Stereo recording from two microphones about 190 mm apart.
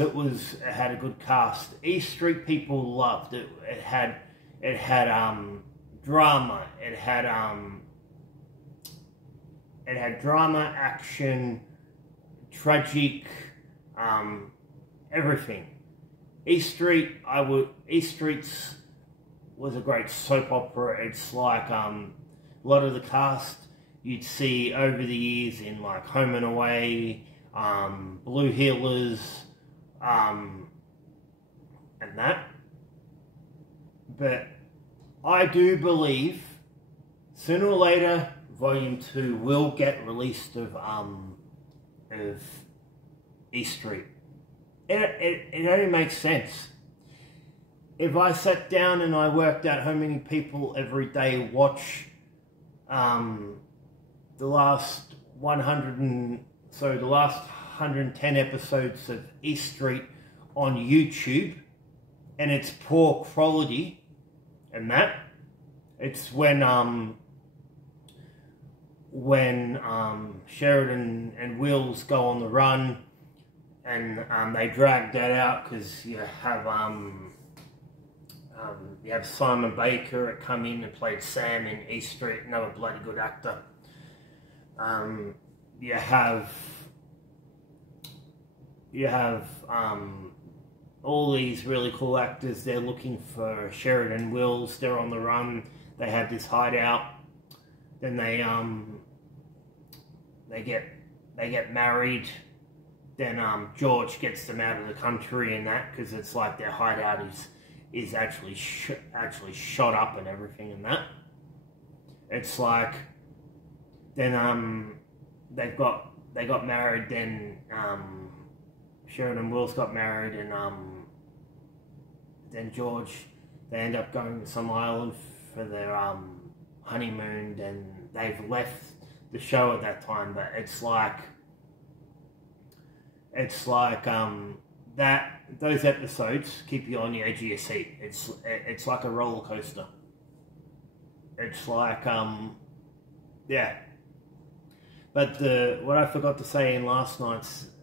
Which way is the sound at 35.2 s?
40° left (ahead or behind).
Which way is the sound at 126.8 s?
35° left (ahead or behind).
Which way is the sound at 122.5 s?
35° left (ahead or behind).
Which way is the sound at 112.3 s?
35° left (ahead or behind).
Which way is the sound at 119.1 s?
35° left (ahead or behind).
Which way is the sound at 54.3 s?
40° left (ahead or behind).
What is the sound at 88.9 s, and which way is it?
Speech, 35° left (ahead or behind).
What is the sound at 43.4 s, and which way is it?
A man's voice, 30° left (ahead or behind).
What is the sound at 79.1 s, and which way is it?
Speech, 25° left (ahead or behind).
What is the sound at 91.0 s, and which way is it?
Speech, 35° left (ahead or behind).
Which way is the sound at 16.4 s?
40° left (ahead or behind).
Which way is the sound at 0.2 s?
40° left (ahead or behind).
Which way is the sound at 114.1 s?
35° left (ahead or behind).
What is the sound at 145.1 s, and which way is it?
Speech, 35° left (ahead or behind).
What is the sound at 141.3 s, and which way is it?
Speech, 35° left (ahead or behind).